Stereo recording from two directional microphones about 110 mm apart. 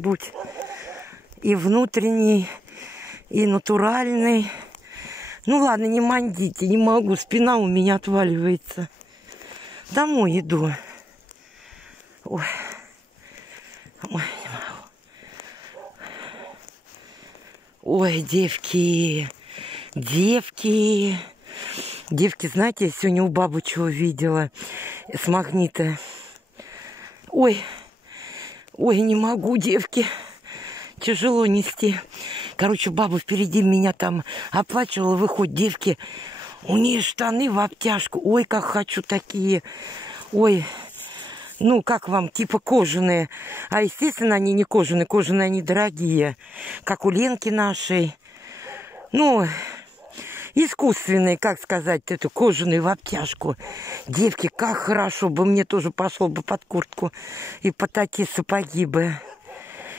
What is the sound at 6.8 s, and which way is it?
Speech, 45° right (ahead or behind).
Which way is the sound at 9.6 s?
45° right (ahead or behind).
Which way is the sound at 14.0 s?
35° right (ahead or behind).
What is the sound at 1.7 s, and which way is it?
Speech, 30° right (ahead or behind).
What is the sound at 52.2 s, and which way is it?
Speech, 35° right (ahead or behind).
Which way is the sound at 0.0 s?
15° right (ahead or behind).